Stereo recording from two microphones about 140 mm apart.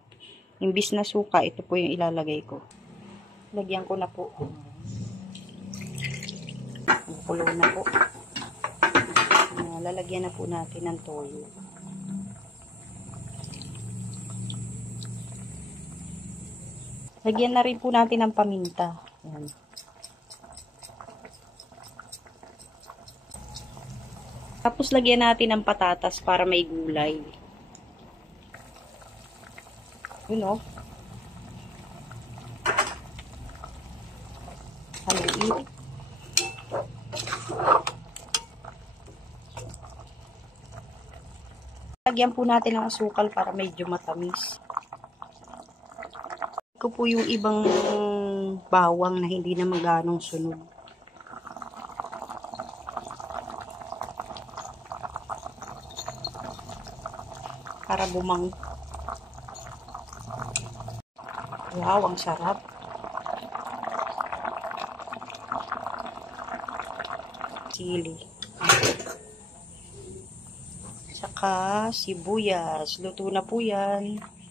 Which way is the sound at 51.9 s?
15° right (ahead or behind).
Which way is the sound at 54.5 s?
15° right (ahead or behind).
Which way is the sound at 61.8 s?
Centre (ahead or behind).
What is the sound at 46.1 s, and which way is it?
Fill, 30° right (ahead or behind).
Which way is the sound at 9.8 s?
5° right (ahead or behind).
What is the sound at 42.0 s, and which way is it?
A woman's voice, 10° left (ahead or behind).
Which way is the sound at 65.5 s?
15° right (ahead or behind).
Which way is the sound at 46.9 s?
5° right (ahead or behind).